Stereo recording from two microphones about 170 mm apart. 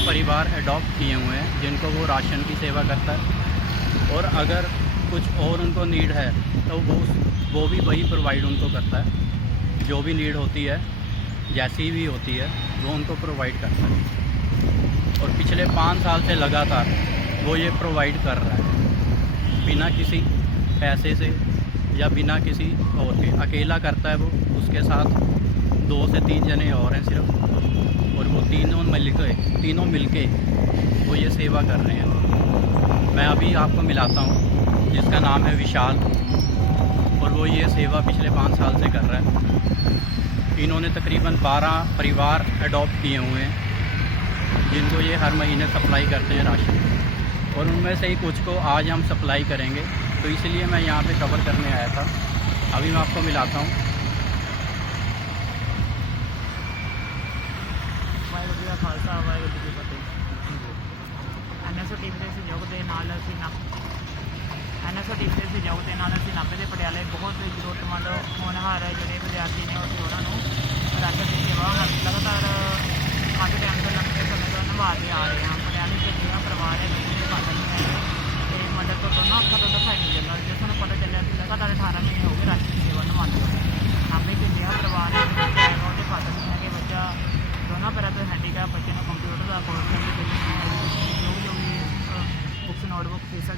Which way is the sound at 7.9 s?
5° right (ahead or behind).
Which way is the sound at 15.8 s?
5° right (ahead or behind).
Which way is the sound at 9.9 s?
5° right (ahead or behind).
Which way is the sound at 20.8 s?
Centre (ahead or behind).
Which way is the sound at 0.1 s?
5° right (ahead or behind).